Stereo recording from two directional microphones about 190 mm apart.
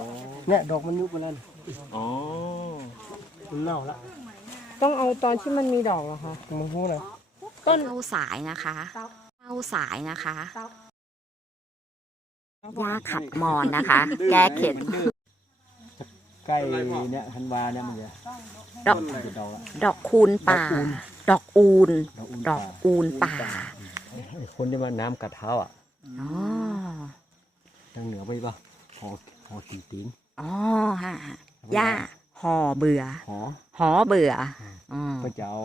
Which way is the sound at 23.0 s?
5° left (ahead or behind).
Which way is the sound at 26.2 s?
Centre (ahead or behind).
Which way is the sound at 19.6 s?
Centre (ahead or behind).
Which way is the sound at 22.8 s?
5° right (ahead or behind).